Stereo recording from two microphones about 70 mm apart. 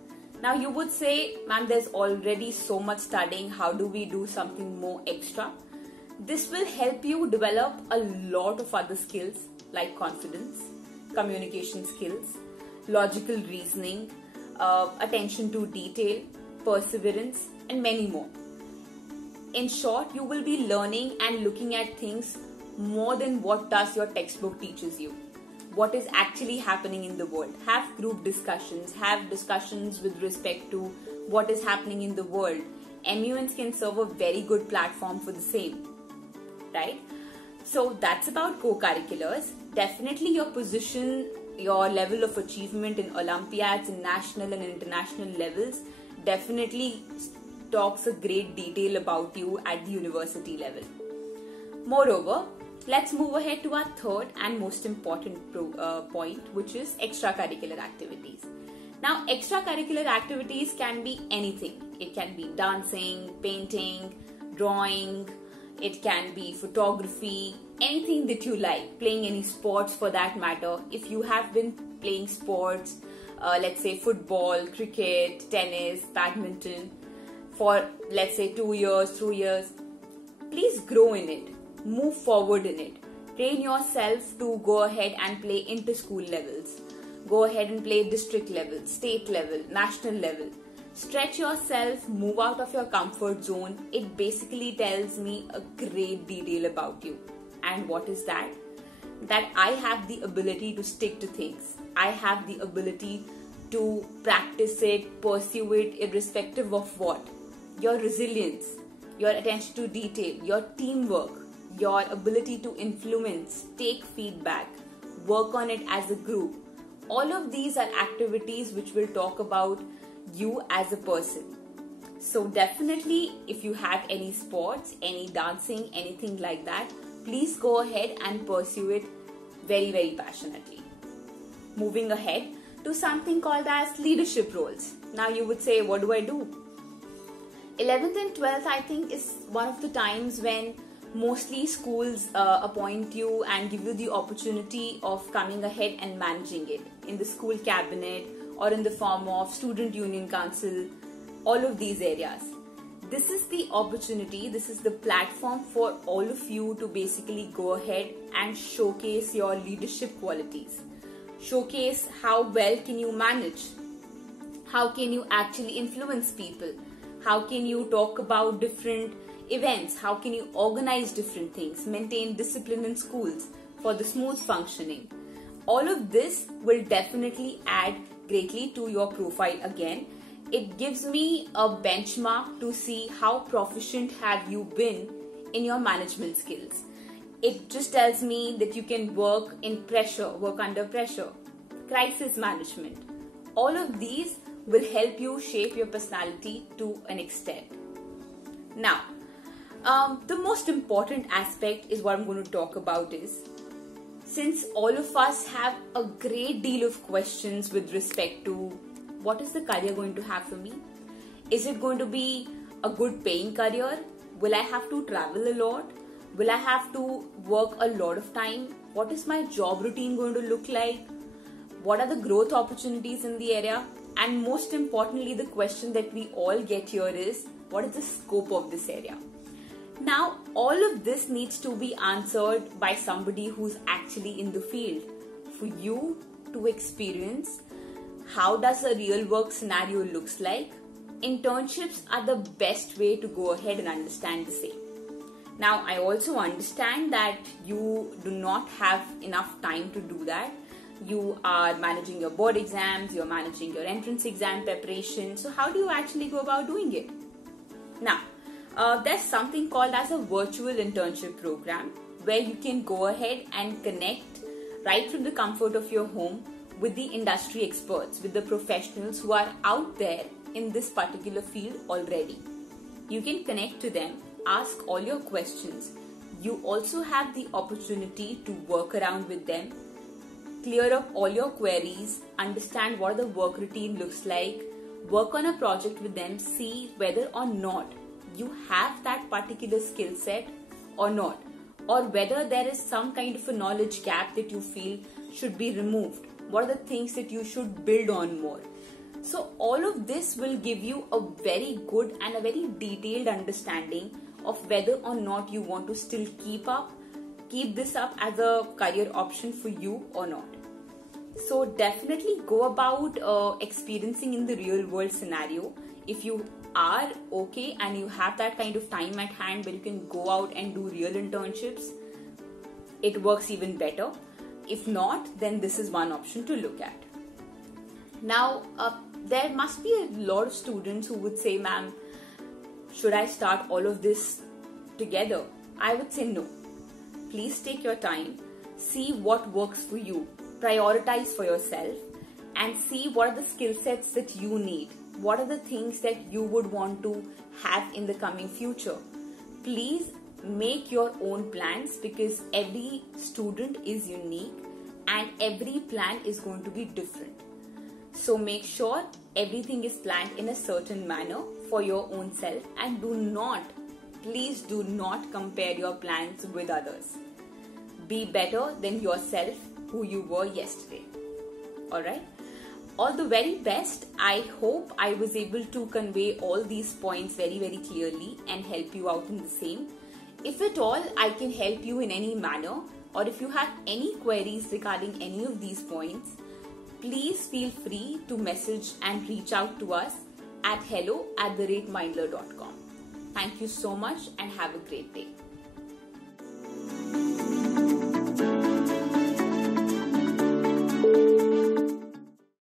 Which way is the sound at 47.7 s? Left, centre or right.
Centre.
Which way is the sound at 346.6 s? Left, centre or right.
Centre.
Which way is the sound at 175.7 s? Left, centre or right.
Centre.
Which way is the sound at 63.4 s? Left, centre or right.
Centre.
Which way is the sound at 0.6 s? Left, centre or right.
Centre.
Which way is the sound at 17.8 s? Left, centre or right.
Centre.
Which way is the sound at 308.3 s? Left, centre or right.
Centre.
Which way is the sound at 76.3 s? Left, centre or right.
Centre.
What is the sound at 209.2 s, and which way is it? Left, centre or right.
A woman's voice, left.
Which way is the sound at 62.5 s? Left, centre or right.
Centre.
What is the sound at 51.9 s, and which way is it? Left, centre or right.
Music, centre.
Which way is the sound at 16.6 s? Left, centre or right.
Centre.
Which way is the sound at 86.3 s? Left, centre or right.
Centre.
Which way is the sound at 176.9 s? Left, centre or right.
Left.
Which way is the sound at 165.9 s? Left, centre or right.
Centre.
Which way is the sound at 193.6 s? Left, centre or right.
Centre.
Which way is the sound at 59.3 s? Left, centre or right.
Centre.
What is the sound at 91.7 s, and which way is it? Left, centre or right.
A woman's voice, centre.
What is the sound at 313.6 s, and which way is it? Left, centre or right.
A woman's voice, centre.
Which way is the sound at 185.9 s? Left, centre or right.
Centre.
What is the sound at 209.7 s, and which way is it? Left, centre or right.
A woman's voice, centre.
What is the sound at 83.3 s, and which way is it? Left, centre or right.
A woman's voice, centre.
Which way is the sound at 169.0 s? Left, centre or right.
Centre.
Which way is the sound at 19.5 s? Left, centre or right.
Centre.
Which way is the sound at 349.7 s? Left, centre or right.
Centre.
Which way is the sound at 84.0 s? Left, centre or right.
Centre.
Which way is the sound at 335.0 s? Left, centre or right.
Centre.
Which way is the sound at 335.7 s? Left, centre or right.
Centre.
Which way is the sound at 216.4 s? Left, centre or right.
Centre.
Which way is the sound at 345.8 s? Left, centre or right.
Left.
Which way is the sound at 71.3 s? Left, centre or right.
Centre.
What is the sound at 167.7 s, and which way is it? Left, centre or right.
A woman's voice, centre.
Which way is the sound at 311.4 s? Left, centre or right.
Centre.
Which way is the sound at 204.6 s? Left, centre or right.
Centre.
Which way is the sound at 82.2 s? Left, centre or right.
Centre.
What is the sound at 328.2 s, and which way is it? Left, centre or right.
A woman's voice, centre.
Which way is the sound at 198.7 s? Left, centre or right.
Centre.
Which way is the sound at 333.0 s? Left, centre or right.
Centre.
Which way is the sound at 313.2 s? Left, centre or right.
Centre.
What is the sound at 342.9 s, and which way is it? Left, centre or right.
A woman's voice, left.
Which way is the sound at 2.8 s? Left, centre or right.
Centre.